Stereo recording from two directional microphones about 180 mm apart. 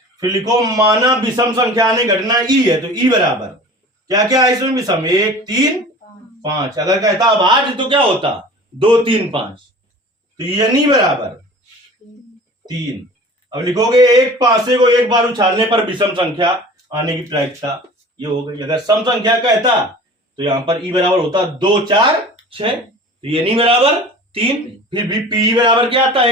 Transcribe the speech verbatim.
फिर लिखो माना विषम संख्या यानी घटना ई है तो ई बराबर क्या क्या है इसमें विषम, एक तीन पांच। अगर कहता अब आज तो क्या होता, दो तीन पांच, तो यानी बराबर तीन। अब लिखोगे एक पासे को एक बार उछालने पर विषम संख्या आने की प्रायिकता, ये हो गई। अगर सम संख्या कहता तो यहां पर ई बराबर होता दो चार छह, तो यानी बराबर तीन। फिर भी पी बराबर क्या आता है,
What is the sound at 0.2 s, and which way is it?
A man's voice, 20° right (ahead or behind).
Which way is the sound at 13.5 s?
20° right (ahead or behind).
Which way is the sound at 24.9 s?
25° right (ahead or behind).